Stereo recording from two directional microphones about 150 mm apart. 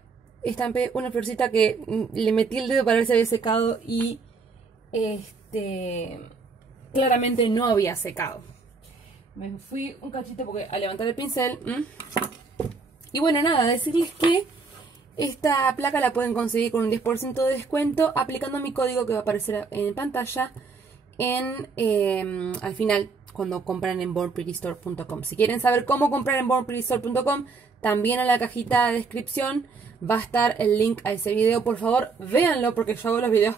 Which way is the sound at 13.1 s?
25° left (ahead or behind).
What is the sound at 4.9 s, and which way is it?
A woman's voice, 55° left (ahead or behind).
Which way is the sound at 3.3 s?
30° left (ahead or behind).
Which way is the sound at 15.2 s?
20° left (ahead or behind).